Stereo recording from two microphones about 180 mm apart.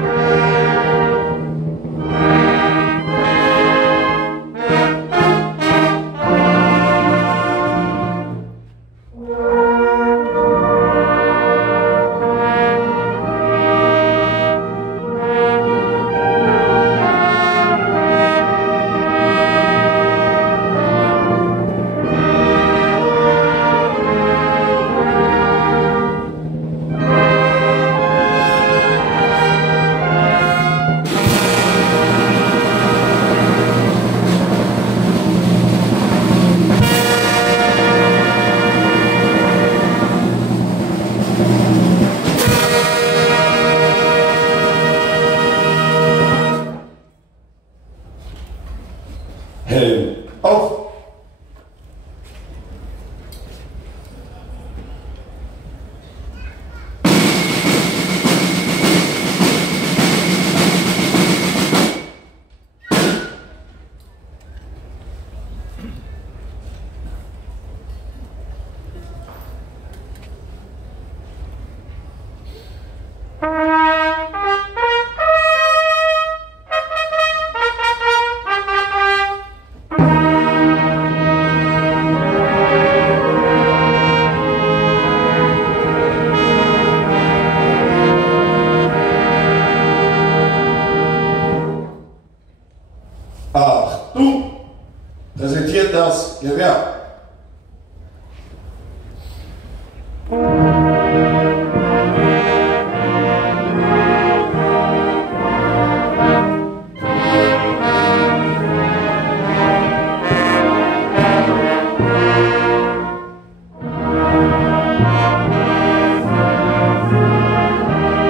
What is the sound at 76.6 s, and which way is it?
Trumpet, 5° left (ahead or behind).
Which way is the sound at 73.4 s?
5° left (ahead or behind).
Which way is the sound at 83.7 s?
40° right (ahead or behind).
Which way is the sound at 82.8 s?
45° right (ahead or behind).